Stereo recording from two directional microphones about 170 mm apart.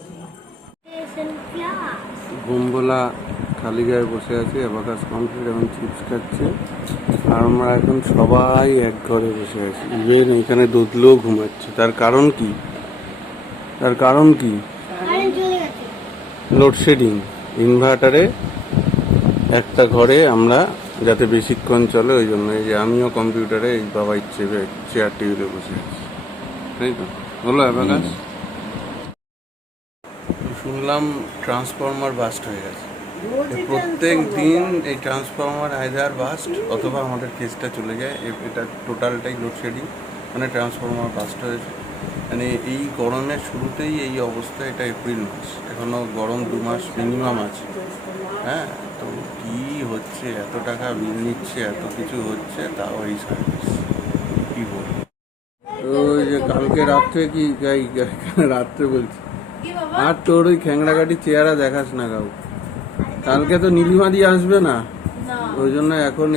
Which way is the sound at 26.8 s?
5° left (ahead or behind).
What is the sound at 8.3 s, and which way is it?
Speech, 25° left (ahead or behind).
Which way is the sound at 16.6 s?
25° left (ahead or behind).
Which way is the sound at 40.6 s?
5° right (ahead or behind).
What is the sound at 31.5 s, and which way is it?
Speech, centre (ahead or behind).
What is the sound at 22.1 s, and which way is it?
Speech, 10° left (ahead or behind).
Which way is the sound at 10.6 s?
15° left (ahead or behind).